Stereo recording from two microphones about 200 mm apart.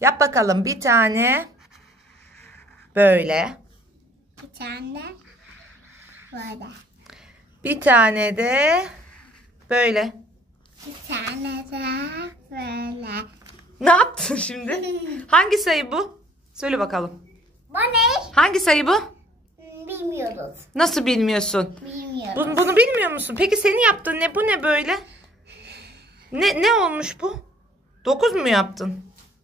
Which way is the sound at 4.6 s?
55° right (ahead or behind).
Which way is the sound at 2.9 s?
10° right (ahead or behind).